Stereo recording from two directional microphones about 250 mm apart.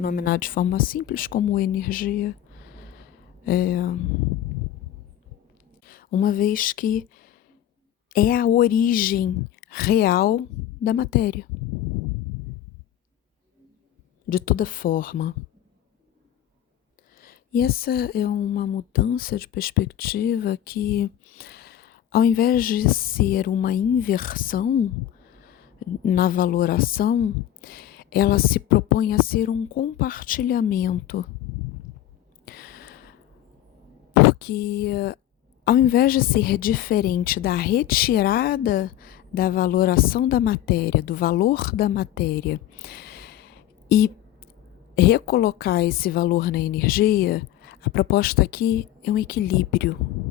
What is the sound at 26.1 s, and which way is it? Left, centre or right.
Speech, left.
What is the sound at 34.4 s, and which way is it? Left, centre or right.
A woman's voice, left.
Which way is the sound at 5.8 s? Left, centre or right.
Left.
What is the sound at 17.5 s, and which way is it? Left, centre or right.
Speech, left.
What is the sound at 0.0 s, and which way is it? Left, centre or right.
Speech, left.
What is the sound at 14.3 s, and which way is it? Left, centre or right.
Speech, left.